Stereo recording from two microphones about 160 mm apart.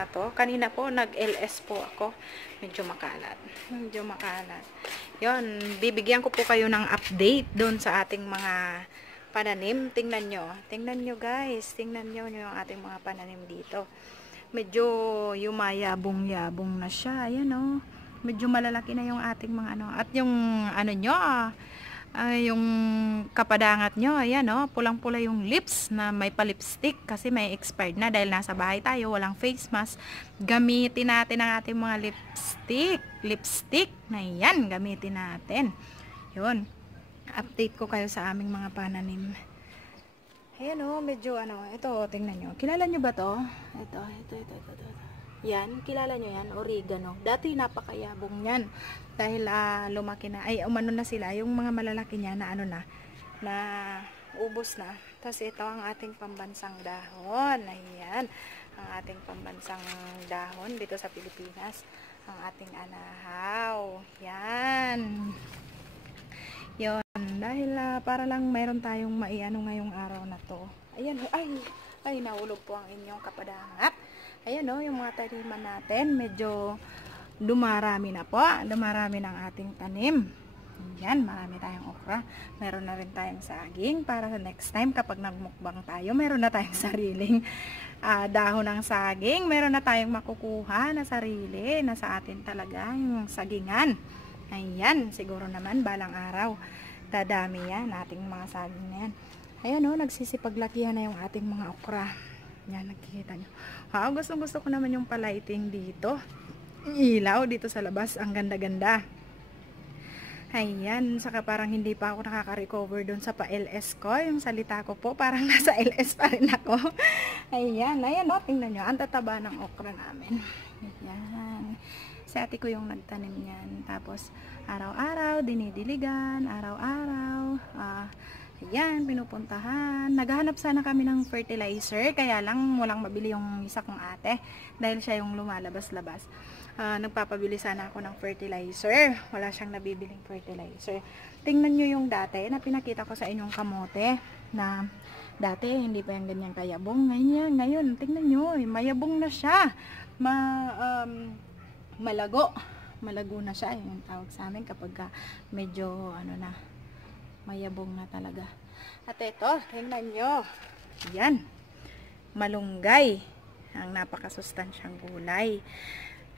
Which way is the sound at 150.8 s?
30° left (ahead or behind).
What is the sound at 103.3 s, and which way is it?
A woman's voice, 10° left (ahead or behind).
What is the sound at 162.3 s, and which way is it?
Speech, 10° left (ahead or behind).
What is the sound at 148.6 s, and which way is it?
Speech, 15° left (ahead or behind).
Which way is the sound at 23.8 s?
Centre (ahead or behind).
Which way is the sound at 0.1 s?
5° right (ahead or behind).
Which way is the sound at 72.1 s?
25° left (ahead or behind).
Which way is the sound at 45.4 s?
35° left (ahead or behind).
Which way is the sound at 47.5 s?
30° left (ahead or behind).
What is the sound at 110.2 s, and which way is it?
A woman's voice, 10° left (ahead or behind).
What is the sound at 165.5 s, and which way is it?
Speech, 90° right.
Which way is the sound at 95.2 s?
15° left (ahead or behind).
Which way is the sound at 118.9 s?
20° left (ahead or behind).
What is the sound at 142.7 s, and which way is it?
Speech, 15° left (ahead or behind).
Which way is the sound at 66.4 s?
5° left (ahead or behind).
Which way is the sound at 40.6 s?
15° left (ahead or behind).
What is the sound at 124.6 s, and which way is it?
A woman's voice, 15° left (ahead or behind).